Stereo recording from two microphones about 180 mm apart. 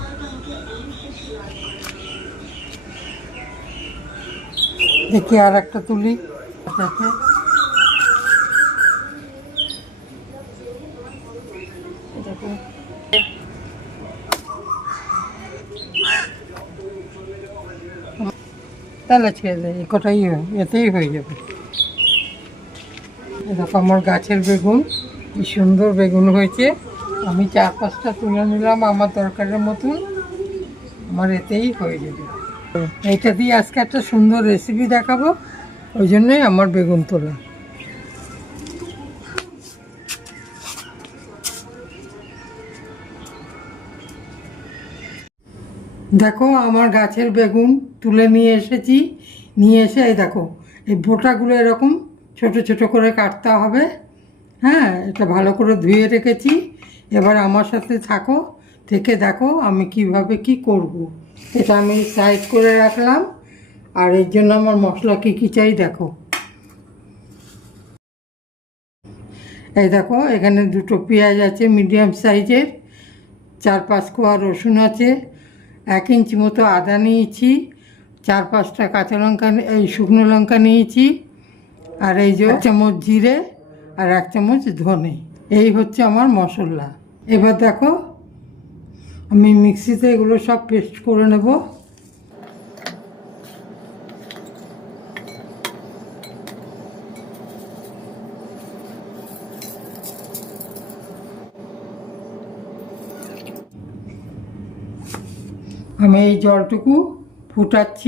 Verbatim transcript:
দেখি আর একটা তুলি আপনাকে। তাহলে ছেড়ে দেয়, কটাই হয়, এতেই হয়ে যাবে। দেখো আমার গাছের বেগুন কি সুন্দর বেগুন হয়েছে। আমি চার পাঁচটা তুলে নিলাম আমার তরকারির মতন, আমার এতেই হয়ে যাবে। এইটা দিয়ে আজকে একটা সুন্দর রেসিপি দেখাবো, ওই জন্যই আমার বেগুন তোলা। দেখো আমার গাছের বেগুন তুলে নিয়ে এসেছি, নিয়ে এসে এই দেখো এই বোটাগুলো এরকম ছোট ছোট করে কাটতে হবে। হ্যাঁ, এটা ভালো করে ধুয়ে রেখেছি। এবার আমার সাথে থাকো, থেকে দেখো আমি কিভাবে কি করব। এটা আমি সাইড করে রাখলাম। আর এর জন্য আমার মশলা কী কী চাই দেখো। এই দেখো এখানে দুটো পেঁয়াজ আছে মিডিয়াম সাইজের, চার পাঁচ কোয়া রসুন আছে, এক ইঞ্চি মতো আদা নিয়েছি, চার পাঁচটা কাঁচা লঙ্কা এই শুকনো লঙ্কা নিয়েছি, আর এই যে এক চামচ জিরে আর এক চামচ ধনে। এই হচ্ছে আমার মশলা। এবার দেখো আমি মিক্সিতে এগুলো সব পেস্ট করে নেব। আমি এই জলটুকু ফুটাচ্ছি।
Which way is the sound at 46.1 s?
60° left (ahead or behind).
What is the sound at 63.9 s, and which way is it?
Speech, 45° left (ahead or behind).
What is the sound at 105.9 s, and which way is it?
Speech, 70° left (ahead or behind).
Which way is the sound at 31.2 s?
5° left (ahead or behind).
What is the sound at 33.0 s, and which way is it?
Speech, 5° left (ahead or behind).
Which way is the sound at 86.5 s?
55° left (ahead or behind).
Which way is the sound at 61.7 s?
60° left (ahead or behind).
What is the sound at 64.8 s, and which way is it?
Speech, 45° left (ahead or behind).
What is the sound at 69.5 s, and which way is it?
Speech, 60° left (ahead or behind).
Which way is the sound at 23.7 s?
10° left (ahead or behind).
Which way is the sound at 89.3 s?
55° left (ahead or behind).